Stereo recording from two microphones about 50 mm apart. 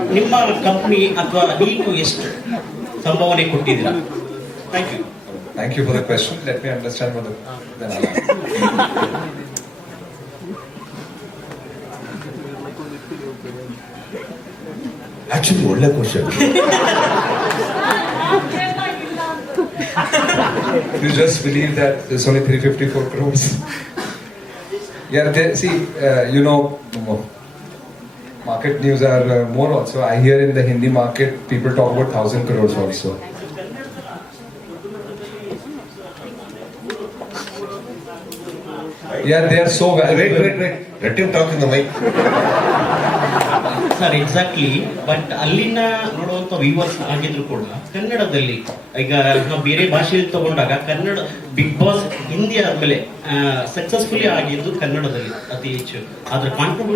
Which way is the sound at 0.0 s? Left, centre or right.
Centre.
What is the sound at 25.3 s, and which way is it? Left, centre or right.
Speech, left.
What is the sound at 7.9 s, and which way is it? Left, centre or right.
Speech, right.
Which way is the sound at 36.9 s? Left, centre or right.
Centre.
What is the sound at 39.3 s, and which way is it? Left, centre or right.
A man's voice, centre.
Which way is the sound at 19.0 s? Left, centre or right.
Centre.